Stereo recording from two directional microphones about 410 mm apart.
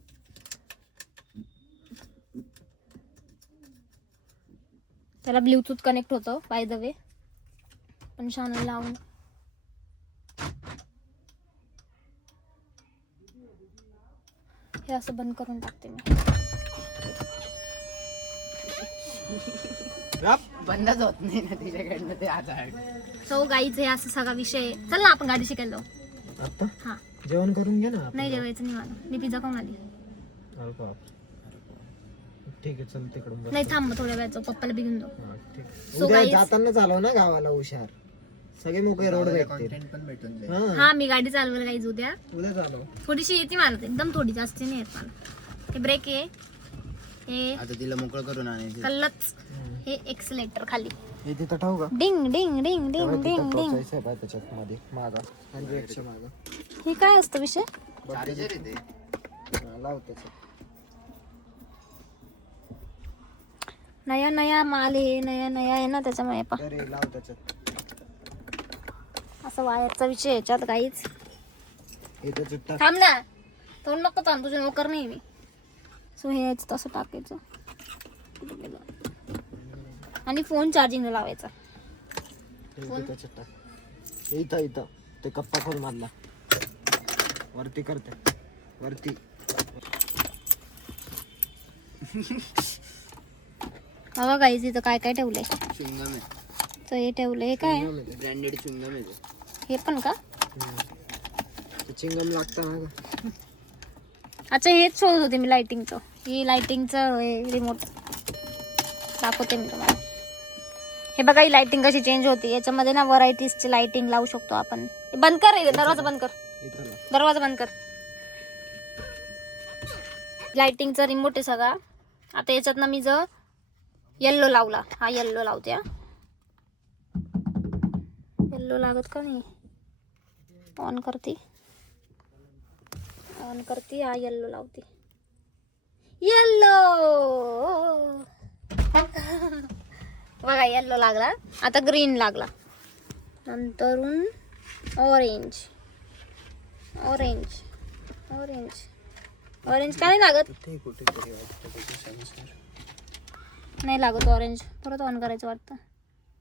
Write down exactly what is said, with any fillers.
त्याला Bluetooth connect होतं by the way, पण चॅनल लावून हे असं बंद करून टाकते मी. बंदच होत नाही ना तिच्याकडनं ते आजार. सो गाईच हे असं सगळा विषय. चल ना आपण गाडी शिकायला जाऊ आता. हा जेवण करून घे ना. नाही जेवायचं नाही मला, मी पिझ्झा खाऊन आली. ठीक आहे चल तिकडून. नाही थांब थोड्या वेळात जाऊ, पप्पाला बी घेऊन जाऊ. उद्या जाताना चालव ना गावाला हुशार, सगळे मोकळे रोड भेटतील पण भेटून जाईल. हा मी गाडी चालवलं गाईज उद्या. उद्या चालव. थोडीशी येते मला, एकदम थोडी, जास्त नाही येत मला. हे ब्रेक आहे, हे आता तिला मोकळ करून आणायचं. कल्लच हे एक्सेलेटर खाली हे तिथं ठेवू का. डिंग डिंग डिंग डिंग डिंग डिंग त्याच्यात मध्ये मागा आणि एकशे मागा. हे काय असतं विषय. चार्जर आहे ते लावते. नया नया माल आहे, नया नया आहे ना त्याच्यामुळे पा लाव त्याच्यात. असं वायरचा विषय याच्यात काहीच. थांब ना तोंड नको थांब, तुझे नोकर नाही मी. सो हे तसं टाकायचं आणि फोन चार्जिंगला लावायचा. इथं इथं ते कप्पा खोल मारला वरती करते वरती. बघा गाईज इथं काय काय ठेवलंय. चुंगम आहे तर हे ठेवलंय. हे काय ब्रँडेड चुंगम आहे हे पण का. चिंगम लागतं ना. अच्छा हेच शोधत होते मी लाइटिंगचं. ही लाइटिंगचं रिमोट दाखवते मी तुम्हाला. हे बघा ही लाइटिंग कशी चेंज होती. याच्यामध्ये ना व्हरायटीजची लाइटिंग लावू शकतो आपण. बंद कर रे, दरवाजा बंद कर, दरवाजा बंद कर. लाइटिंगचा रिमोट आहे सगळा. आता याच्यात ना मी जर येल्लो लावला, हा येल्लो लावते. येल्लो लागत का नाही. ऑन करते ऑन करते हा येल्लो लावते. येल्लो बघा येल्लो लागला. आता ग्रीन लागला, नंतरून ऑरेंज ऑरेंज ऑरेंज ऑरेंज का नाही लागत. नाही लागत ऑरेंज. परत ऑन करायचं वाटतं.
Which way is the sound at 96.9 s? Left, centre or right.
Centre.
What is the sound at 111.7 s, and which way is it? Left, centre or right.
A woman's voice, centre.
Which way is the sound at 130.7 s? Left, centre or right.
Centre.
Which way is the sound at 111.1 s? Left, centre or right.
Centre.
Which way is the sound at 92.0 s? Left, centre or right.
Centre.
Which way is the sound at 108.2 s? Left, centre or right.
Centre.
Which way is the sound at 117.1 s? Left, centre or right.
Centre.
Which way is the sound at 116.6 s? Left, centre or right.
Centre.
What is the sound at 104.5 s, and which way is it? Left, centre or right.
A woman's voice, centre.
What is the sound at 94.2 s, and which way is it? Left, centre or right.
A woman's voice, centre.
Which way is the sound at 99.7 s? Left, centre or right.
Centre.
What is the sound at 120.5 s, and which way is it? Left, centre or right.
A woman's voice, centre.